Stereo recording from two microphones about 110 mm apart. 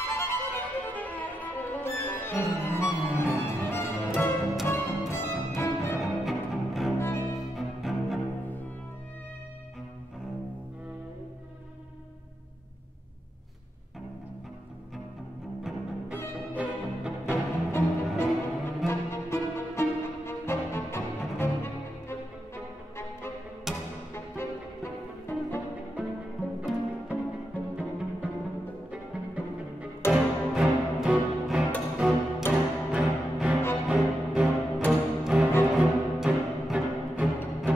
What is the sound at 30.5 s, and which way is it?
Music, 5° right (ahead or behind).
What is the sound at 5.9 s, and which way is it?
Music, centre (ahead or behind).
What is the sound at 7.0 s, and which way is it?
Cello, 20° left (ahead or behind).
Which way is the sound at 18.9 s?
25° left (ahead or behind).